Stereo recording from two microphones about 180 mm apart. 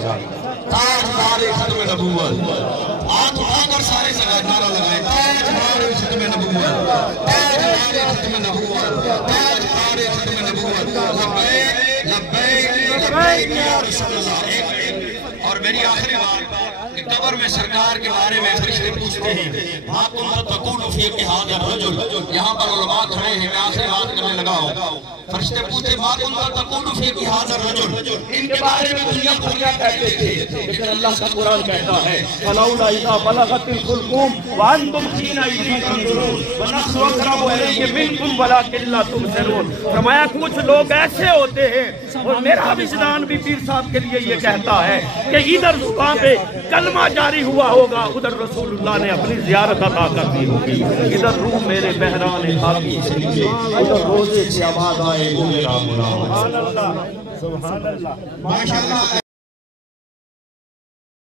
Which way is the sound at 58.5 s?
55° right (ahead or behind).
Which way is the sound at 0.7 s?
15° right (ahead or behind).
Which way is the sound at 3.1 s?
40° right (ahead or behind).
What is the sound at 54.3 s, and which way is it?
A man's voice, 15° right (ahead or behind).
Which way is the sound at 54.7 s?
25° right (ahead or behind).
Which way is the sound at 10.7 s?
55° right (ahead or behind).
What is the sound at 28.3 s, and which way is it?
A man's voice, 45° right (ahead or behind).